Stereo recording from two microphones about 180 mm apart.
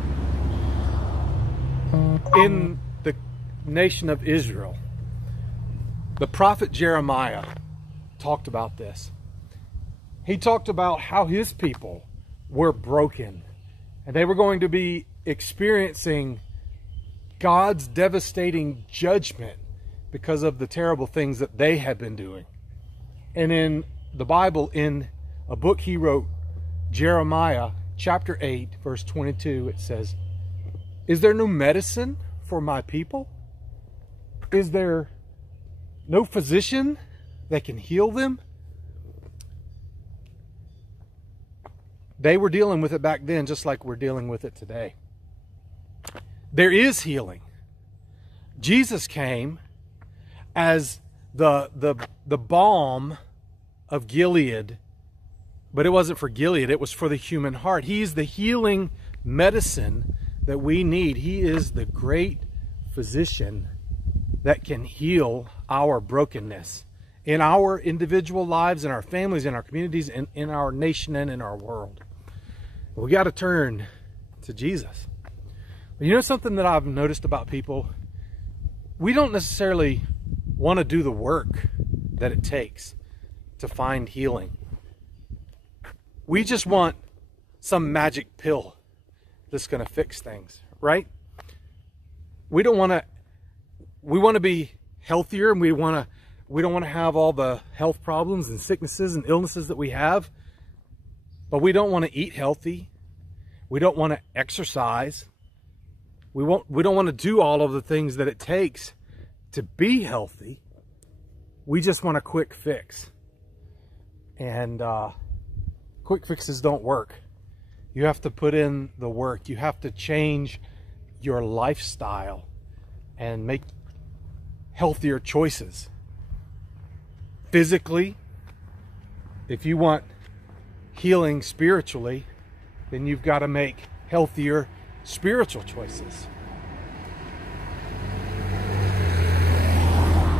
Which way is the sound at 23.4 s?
10° left (ahead or behind).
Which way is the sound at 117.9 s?
5° left (ahead or behind).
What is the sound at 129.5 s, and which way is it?
Speech, 5° right (ahead or behind).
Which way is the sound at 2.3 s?
5° right (ahead or behind).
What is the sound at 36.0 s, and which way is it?
Speech, 10° left (ahead or behind).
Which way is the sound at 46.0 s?
5° right (ahead or behind).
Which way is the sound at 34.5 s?
15° left (ahead or behind).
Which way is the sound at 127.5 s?
Centre (ahead or behind).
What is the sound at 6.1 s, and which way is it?
Speech, 5° right (ahead or behind).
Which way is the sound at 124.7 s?
Centre (ahead or behind).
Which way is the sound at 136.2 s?
55° right (ahead or behind).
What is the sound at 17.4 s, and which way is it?
Speech, centre (ahead or behind).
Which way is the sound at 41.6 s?
10° right (ahead or behind).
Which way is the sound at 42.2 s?
5° right (ahead or behind).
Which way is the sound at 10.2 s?
Centre (ahead or behind).